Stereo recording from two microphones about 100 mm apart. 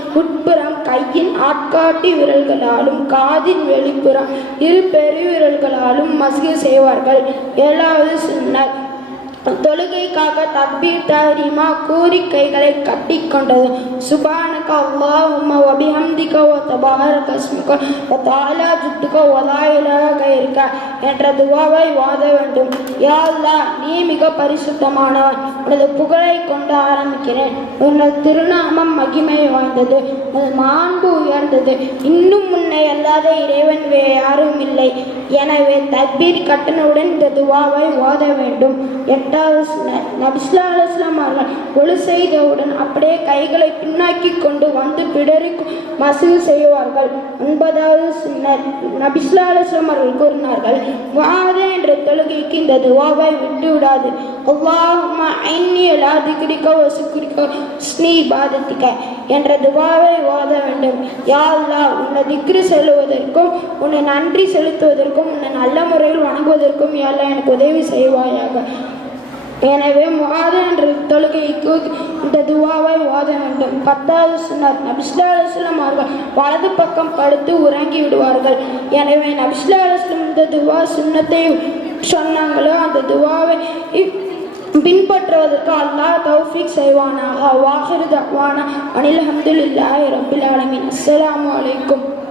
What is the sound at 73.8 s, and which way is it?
A woman's voice, 60° right (ahead or behind).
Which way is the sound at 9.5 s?
60° right (ahead or behind).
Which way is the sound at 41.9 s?
55° right (ahead or behind).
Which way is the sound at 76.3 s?
60° right (ahead or behind).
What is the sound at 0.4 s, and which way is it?
A woman's voice, 60° right (ahead or behind).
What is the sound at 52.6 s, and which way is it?
A woman's voice, 60° right (ahead or behind).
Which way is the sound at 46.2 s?
55° right (ahead or behind).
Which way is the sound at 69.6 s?
55° right (ahead or behind).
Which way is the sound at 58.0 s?
60° right (ahead or behind).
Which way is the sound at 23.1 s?
60° right (ahead or behind).